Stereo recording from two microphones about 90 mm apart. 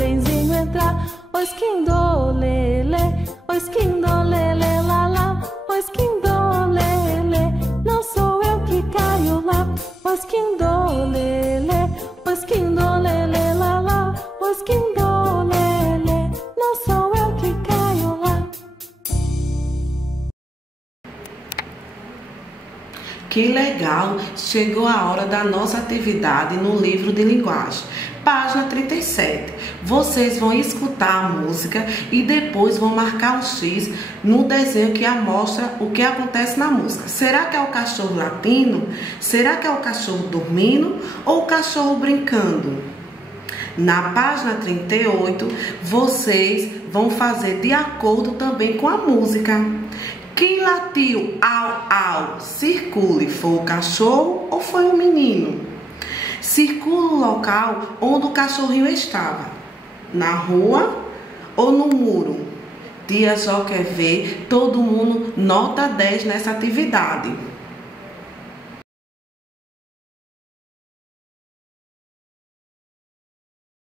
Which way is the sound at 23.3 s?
35° left (ahead or behind).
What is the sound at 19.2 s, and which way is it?
Music, centre (ahead or behind).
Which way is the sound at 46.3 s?
45° left (ahead or behind).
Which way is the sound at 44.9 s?
35° left (ahead or behind).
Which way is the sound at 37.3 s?
30° left (ahead or behind).